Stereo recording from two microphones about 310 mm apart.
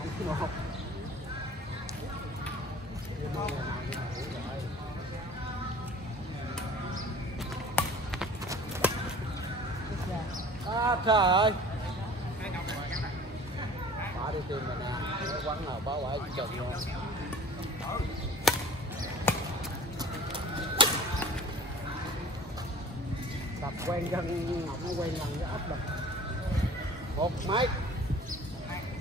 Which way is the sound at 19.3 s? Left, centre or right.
Centre.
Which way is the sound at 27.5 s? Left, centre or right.
Centre.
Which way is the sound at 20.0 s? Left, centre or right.
Centre.